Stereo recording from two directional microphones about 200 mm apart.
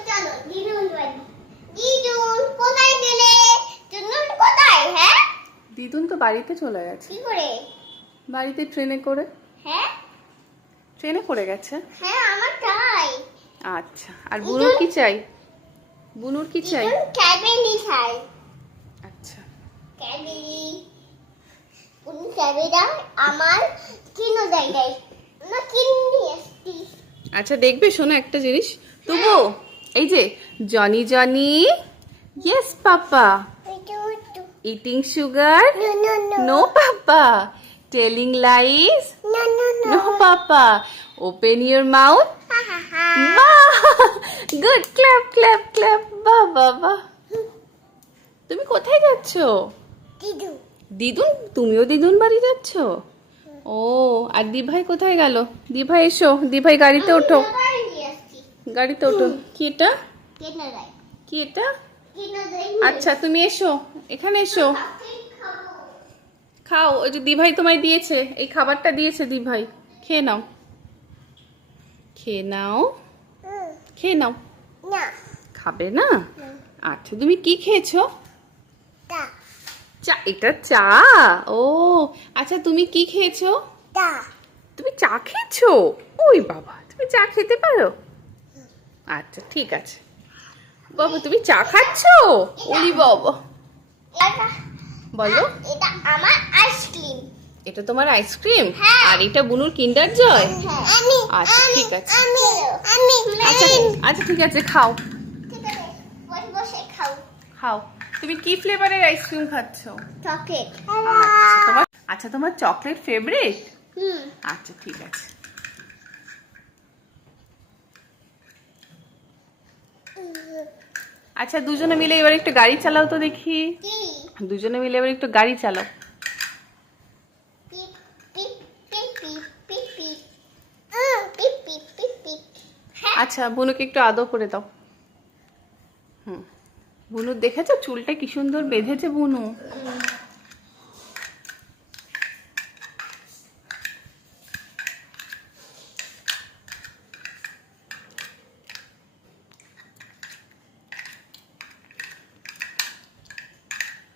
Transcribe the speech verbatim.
চলো দিদুন বাড়ি। দিদুন কোথায় গেলে? দিদুন কোথায়? হ্যাঁ দিদুন তো বাড়িতে চলে গেছে। কি করে? বাড়িতে ট্রেনে করে। হ্যাঁ ট্রেনে করে গেছে। হ্যাঁ আমার চাই। আচ্ছা আর বুনুর কি চাই? বুনুর কি চাই? ক্যাবেলি চাই। আচ্ছা ক্যাবেলি বুনু ক্যাবেলি আমার কিনো দেই দেই না কিনি আসতি। আচ্ছা দেখবে শোনো একটা জিনিস তবু এই যে Johnny Johnny yes papa eating sugar no papa telling lines no no no papa open your mouth good clap clap clap বাহ বাবা। তুমি কোথায় যাচ্ছ? দিদুন। দিদুন তুমিও দিদুন বাড়ি যাচ্ছ? ও আর দি ভাই কোথায় গেল? দি ভাই এসো, দি ভাই গাড়িতে ওঠো, গাড়িতে ওঠো। কি এটা? কি এটা? আচ্ছা তুমি এসো, এখানে এসো, খাও। ওই যে দি ভাই তোমায় দিয়েছে, এই খাবারটা দিয়েছে দি ভাই, খেয়ে নাও, খেয়ে নাও, খেয়ে নাও। খাবে না? আচ্ছা তুমি কি খেয়েছো? চা। এটা চা? ও আচ্ছা তুমি কি খেয়েছো? তুমি চা খেয়েছো? ওই বাবা তুমি চা খেতে পারো? আচ্ছা ঠিক আছে বাবা। তুমি চা খাচ্ছো? ওলি বাবা বলো। এটা আমার আইসক্রিম। এটা তোমার আইসক্রিম? আর এটা বুনুর কিন্ডার জয়? আচ্ছা ঠিক আছে, আচ্ছা আচ্ছা ঠিক আছে খাও, খাও খাও। তুমি কি ফ্লেভারের আইসক্রিম খাচ্ছ? চকলেট। আচ্ছা তোমার আচ্ছা তোমার চকলেট ফেভারিট? হুম আচ্ছা ঠিক আছে। আচ্ছা দুজনে মিলে এবার একটু গাড়ি চালাও তো দেখি। দুজনে মিলে এবার একটু গাড়ি চালাও। আচ্ছা বুনুকে একটু আদর করে দাও। হুম বুনু দেখেছো চুলটা কি সুন্দর বেঁধেছে বুনু।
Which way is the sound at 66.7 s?
30° right (ahead or behind).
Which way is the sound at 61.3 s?
10° right (ahead or behind).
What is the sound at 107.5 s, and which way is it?
A woman's voice, 5° left (ahead or behind).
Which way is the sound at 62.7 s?
15° right (ahead or behind).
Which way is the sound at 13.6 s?
10° left (ahead or behind).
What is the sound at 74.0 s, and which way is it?
Speech, 30° right (ahead or behind).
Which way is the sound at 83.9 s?
10° right (ahead or behind).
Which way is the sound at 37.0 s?
15° right (ahead or behind).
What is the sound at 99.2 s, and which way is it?
Speech, 25° right (ahead or behind).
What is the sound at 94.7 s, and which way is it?
A child's voice, 15° right (ahead or behind).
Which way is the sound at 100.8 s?
20° left (ahead or behind).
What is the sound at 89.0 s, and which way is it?
A woman's voice, 10° right (ahead or behind).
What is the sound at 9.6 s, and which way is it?
Babbling, 10° right (ahead or behind).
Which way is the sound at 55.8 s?
10° right (ahead or behind).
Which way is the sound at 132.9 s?
10° right (ahead or behind).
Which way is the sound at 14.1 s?
5° right (ahead or behind).